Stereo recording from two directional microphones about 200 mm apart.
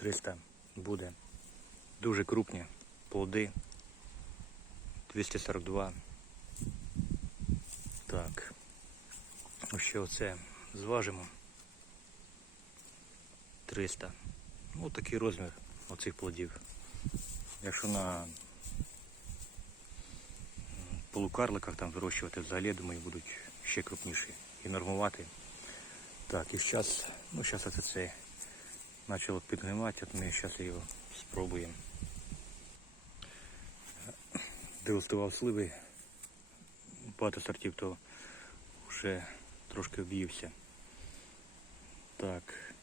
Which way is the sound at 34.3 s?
15° left (ahead or behind).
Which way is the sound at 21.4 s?
5° left (ahead or behind).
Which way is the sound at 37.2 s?
10° left (ahead or behind).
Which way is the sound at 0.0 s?
10° left (ahead or behind).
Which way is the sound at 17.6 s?
10° left (ahead or behind).